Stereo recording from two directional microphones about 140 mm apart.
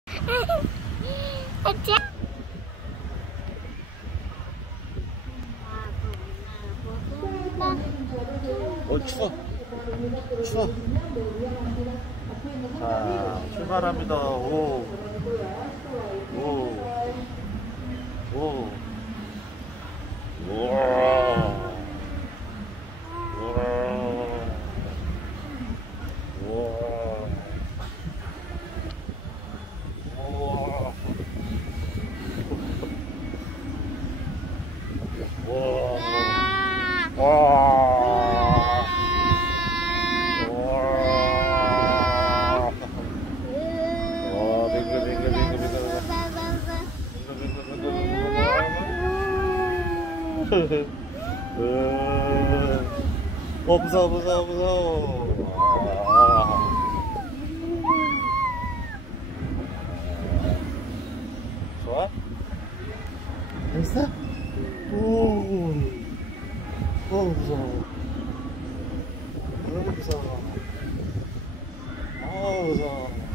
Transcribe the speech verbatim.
अच्छा 어 추워 추워 자 출발합니다. 오 오 오 우와 어 무서워 무서워 무서워. 좋아? 됐어? 오, 어 무서워. 너무 무서워. 아 무서워.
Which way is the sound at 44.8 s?
5° left (ahead or behind).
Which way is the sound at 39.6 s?
5° right (ahead or behind).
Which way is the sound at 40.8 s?
20° left (ahead or behind).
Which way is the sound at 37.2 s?
25° left (ahead or behind).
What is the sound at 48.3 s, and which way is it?
Cat, 5° left (ahead or behind).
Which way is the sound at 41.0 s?
10° left (ahead or behind).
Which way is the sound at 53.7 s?
20° left (ahead or behind).